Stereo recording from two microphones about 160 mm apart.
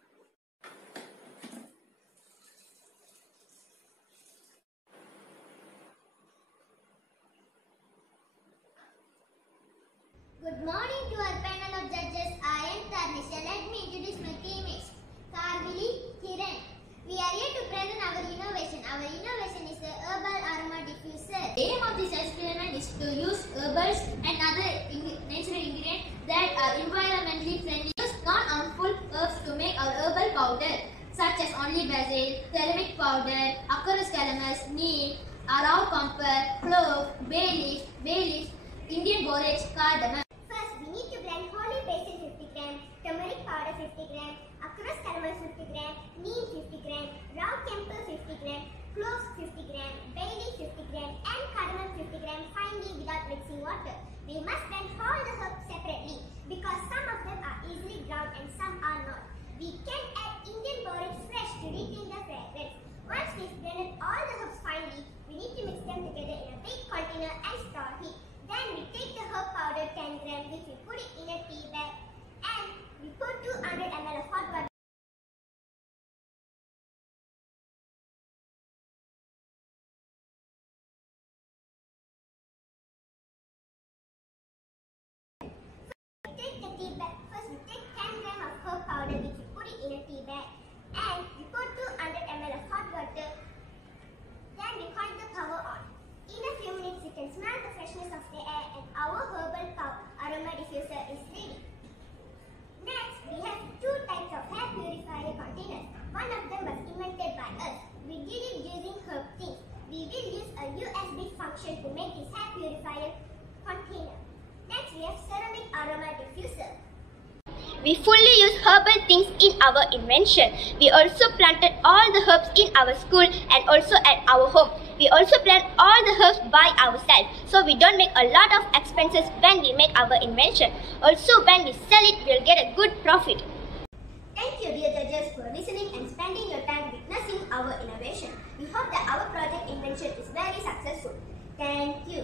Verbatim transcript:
Good morning to our panel of judges. I am Tarnisha. Let me introduce my teammates. Karvili, Kiran. We are here to present our innovation. Our innovation is the herbal aroma diffuser. The aim of this experiment is to use herbals and other natural ingredients that are environmentally friendly. Use non-harmful herbs to make our herbal powder, such as only basil, turmeric powder, Acarus calamus, neem, araw comfort, clove, bay leaf, bay leaf, Indian borage, cardamom. First, we need to blend holy basil fifty grams, turmeric powder fifty grams, Acarus calamus fifty grams, neem fifty grams, raw camphor fifty grams, cloves fifty grams, bay leaf fifty grams, and cardamom fifty grams finely without mixing water. We must blend all the herbs separately because some of them are easily ground and some are not. We can add Indian borage fresh to retain the fragrance. Once we've blended all the herbs finely, we need to mix them together in a big container and store heat. Then we take the herb powder ten grams, which we put it in a tea bag, and we put two hundred milliliters of hot water. We take the tea bag. First, we take ten grams of herb powder, which we put it in a tea bag, and we put two hundred milliliters of hot water. Then we turn the power on. In a few minutes, you can smell the freshness of the air, and our herbal aroma diffuser is ready. Next, we have two types of hair purifier containers. One of them was invented by us. We did it using herb things. We will use a U S B function to make this hair purifier container. Next, we have ceramic aroma diffuser. We fully use herbal things in our invention. We also planted all the herbs in our school and also at our home. We also plant all the herbs by ourselves, so we don't make a lot of expenses when we make our invention. Also, when we sell it, we'll get a good profit. Thank you, dear judges, for listening and spending your time witnessing our innovation. We hope that our project invention is very successful. Thank you.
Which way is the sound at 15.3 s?
Centre (ahead or behind).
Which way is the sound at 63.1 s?
Centre (ahead or behind).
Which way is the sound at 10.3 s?
Centre (ahead or behind).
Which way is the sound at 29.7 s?
Centre (ahead or behind).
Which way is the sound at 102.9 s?
Centre (ahead or behind).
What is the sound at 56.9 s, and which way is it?
A woman's voice, centre (ahead or behind).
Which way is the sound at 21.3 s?
Centre (ahead or behind).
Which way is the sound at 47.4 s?
Centre (ahead or behind).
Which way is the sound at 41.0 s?
Centre (ahead or behind).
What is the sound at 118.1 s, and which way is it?
Speech, 15° left (ahead or behind).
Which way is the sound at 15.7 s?
Centre (ahead or behind).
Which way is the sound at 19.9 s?
Centre (ahead or behind).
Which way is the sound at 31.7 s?
Centre (ahead or behind).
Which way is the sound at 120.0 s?
15° left (ahead or behind).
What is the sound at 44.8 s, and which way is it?
A woman's voice, centre (ahead or behind).